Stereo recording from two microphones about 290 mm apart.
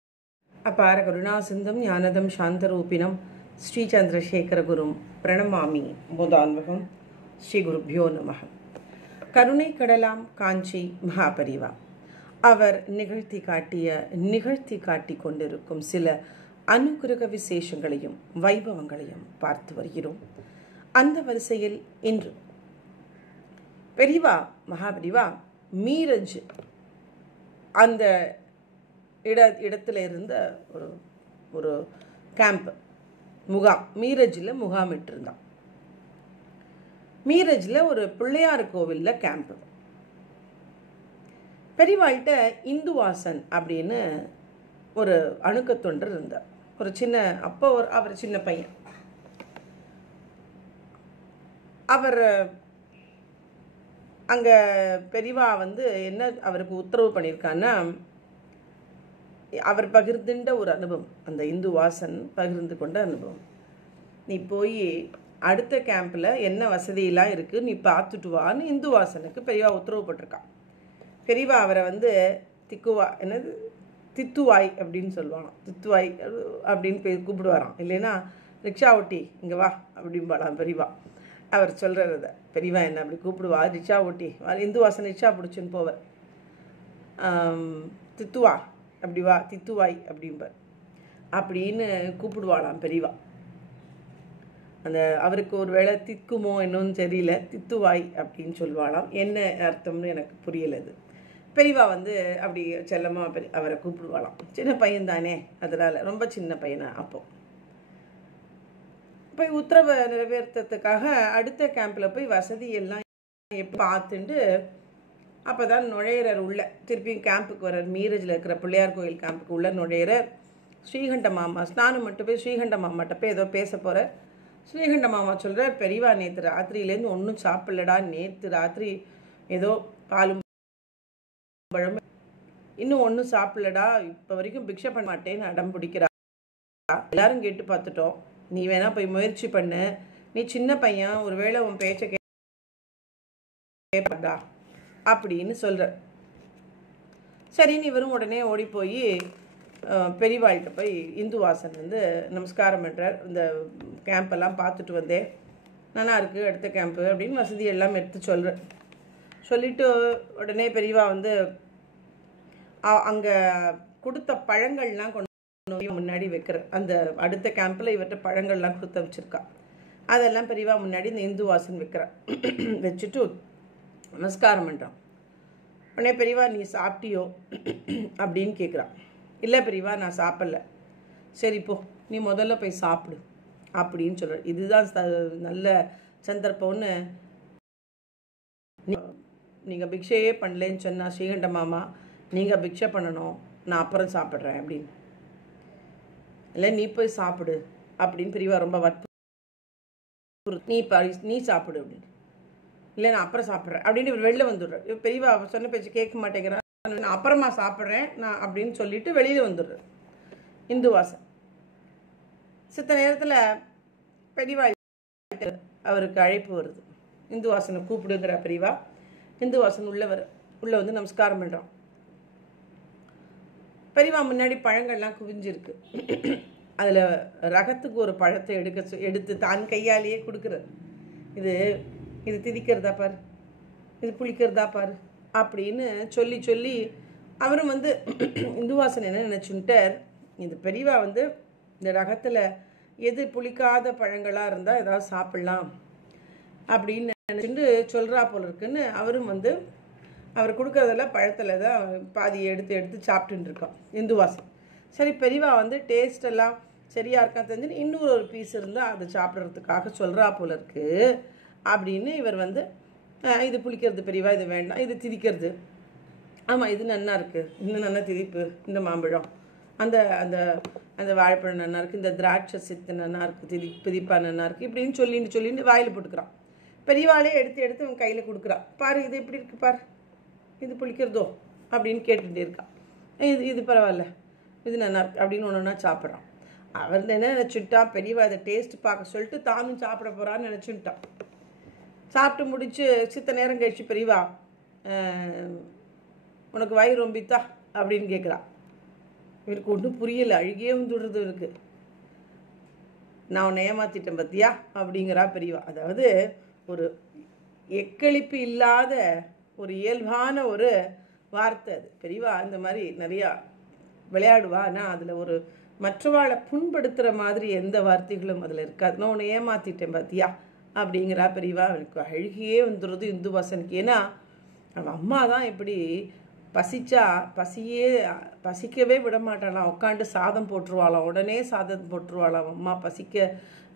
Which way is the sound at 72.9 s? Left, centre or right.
Left.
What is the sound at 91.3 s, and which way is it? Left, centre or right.
A woman's voice, left.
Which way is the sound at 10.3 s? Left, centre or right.
Left.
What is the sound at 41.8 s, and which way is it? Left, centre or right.
Speech, left.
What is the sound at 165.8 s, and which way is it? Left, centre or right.
Speech, left.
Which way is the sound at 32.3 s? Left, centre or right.
Left.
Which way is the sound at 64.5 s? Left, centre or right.
Left.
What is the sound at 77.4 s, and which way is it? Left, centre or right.
A woman's voice, left.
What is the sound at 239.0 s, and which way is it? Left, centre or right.
A woman's voice, left.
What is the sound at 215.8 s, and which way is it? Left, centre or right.
Speech, left.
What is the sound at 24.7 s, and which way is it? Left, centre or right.
Speech, left.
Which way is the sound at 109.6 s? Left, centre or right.
Left.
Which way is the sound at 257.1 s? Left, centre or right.
Left.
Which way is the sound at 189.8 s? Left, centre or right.
Left.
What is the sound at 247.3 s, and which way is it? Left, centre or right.
A woman's voice, left.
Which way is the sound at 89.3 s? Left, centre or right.
Left.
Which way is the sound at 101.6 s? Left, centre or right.
Left.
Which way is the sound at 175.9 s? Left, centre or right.
Left.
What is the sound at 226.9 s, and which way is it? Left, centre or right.
Speech, left.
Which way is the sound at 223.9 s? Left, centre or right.
Left.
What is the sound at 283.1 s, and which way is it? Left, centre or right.
Speech, left.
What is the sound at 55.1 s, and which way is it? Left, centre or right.
A woman's voice, left.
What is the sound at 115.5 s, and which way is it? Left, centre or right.
A woman's voice, left.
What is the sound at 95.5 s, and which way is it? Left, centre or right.
A woman's voice, left.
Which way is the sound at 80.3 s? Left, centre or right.
Left.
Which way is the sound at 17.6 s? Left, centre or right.
Left.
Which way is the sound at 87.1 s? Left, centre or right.
Left.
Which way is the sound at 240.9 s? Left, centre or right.
Left.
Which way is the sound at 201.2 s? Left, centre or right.
Left.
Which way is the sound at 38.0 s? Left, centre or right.
Left.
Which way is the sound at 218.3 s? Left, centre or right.
Left.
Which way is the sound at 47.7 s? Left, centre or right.
Left.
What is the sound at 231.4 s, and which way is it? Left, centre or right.
Speech, left.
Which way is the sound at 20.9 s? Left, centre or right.
Left.